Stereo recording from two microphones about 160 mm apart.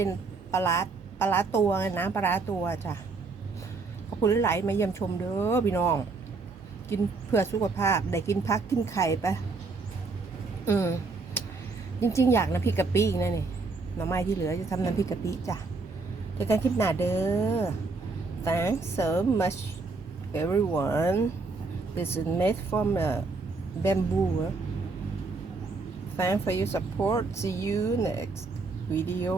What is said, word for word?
เป็นปลาร้าปลาร้าตัวนะปลาร้าตัวจ้ะขอบคุณหลายๆมาเยี่ยมชมเด้อพี่น้องกินเพื่อสุขภาพได้กินพักกินไข่ไปอืมจริงๆอยากน้ำพริกกะปิอีกนะนี่หน่อไม้ที่เหลือจะทำน้ำพริกกะปิจ้ะเจอกันคลิปหน้าเด้อ Thanks so much everyone. This is made from uh, bamboo. Thanks for your support. See you next video.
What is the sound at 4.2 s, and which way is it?
A woman's voice, 15° left (ahead or behind).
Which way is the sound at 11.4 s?
15° left (ahead or behind).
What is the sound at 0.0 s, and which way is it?
A woman's voice, 15° left (ahead or behind).